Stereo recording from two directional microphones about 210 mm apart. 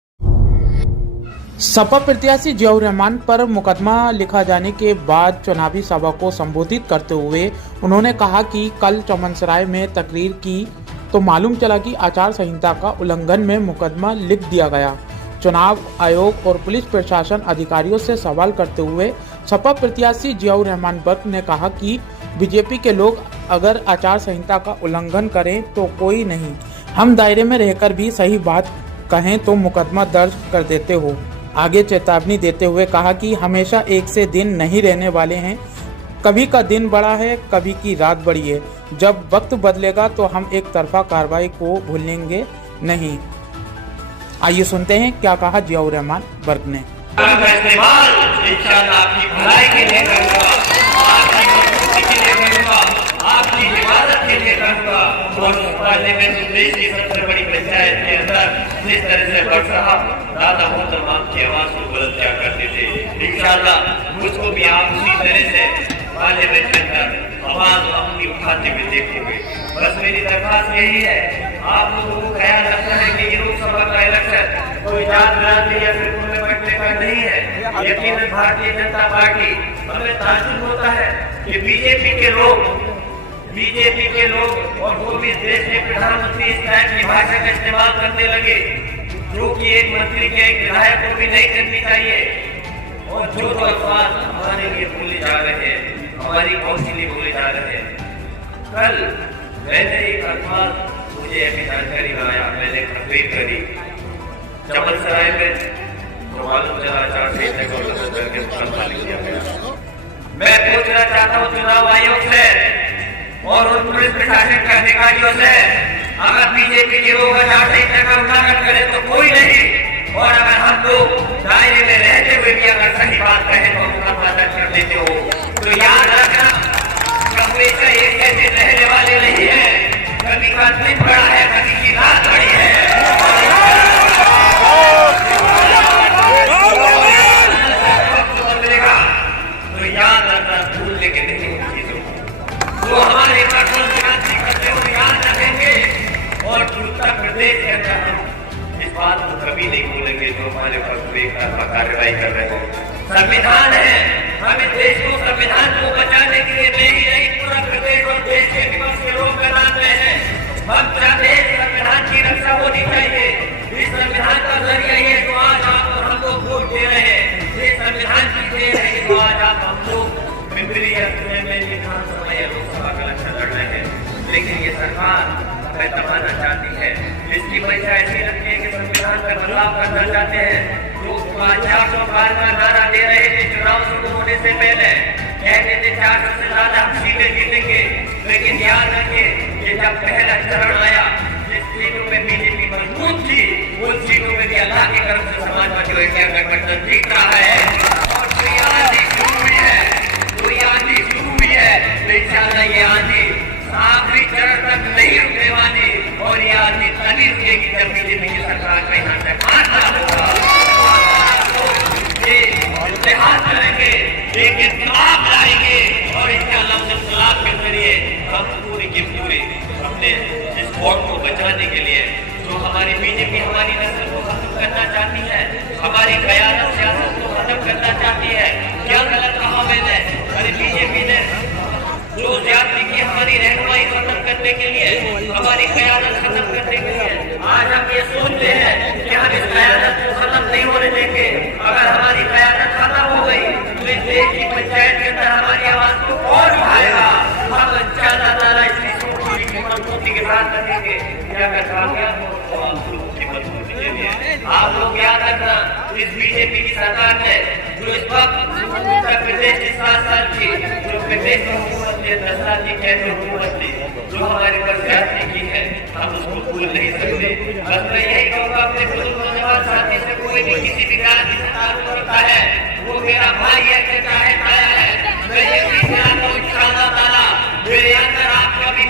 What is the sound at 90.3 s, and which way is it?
A man's voice, 50° left (ahead or behind).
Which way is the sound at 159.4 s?
50° left (ahead or behind).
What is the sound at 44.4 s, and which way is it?
A man's voice, 25° right (ahead or behind).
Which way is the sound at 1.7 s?
30° right (ahead or behind).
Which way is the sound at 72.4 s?
45° left (ahead or behind).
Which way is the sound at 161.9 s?
50° left (ahead or behind).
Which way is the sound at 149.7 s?
50° left (ahead or behind).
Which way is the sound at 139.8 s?
45° left (ahead or behind).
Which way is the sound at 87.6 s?
50° left (ahead or behind).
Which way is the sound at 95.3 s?
50° left (ahead or behind).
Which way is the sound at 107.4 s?
40° left (ahead or behind).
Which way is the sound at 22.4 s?
30° right (ahead or behind).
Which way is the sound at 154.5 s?
50° left (ahead or behind).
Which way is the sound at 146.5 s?
50° left (ahead or behind).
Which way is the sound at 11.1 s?
25° right (ahead or behind).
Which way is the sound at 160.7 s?
50° left (ahead or behind).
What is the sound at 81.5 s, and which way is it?
A man's voice, 50° left (ahead or behind).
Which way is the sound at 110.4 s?
50° left (ahead or behind).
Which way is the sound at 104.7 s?
45° left (ahead or behind).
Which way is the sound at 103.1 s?
50° left (ahead or behind).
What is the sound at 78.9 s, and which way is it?
A man's voice, 50° left (ahead or behind).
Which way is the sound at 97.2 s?
50° left (ahead or behind).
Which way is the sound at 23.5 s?
30° right (ahead or behind).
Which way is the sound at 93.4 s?
50° left (ahead or behind).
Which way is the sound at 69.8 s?
45° left (ahead or behind).